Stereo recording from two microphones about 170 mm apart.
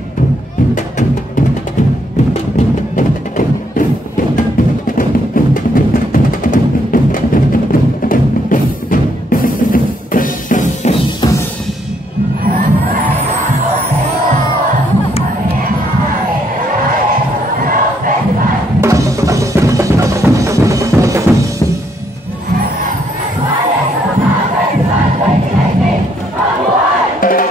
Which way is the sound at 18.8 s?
20° right (ahead or behind).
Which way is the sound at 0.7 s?
50° left (ahead or behind).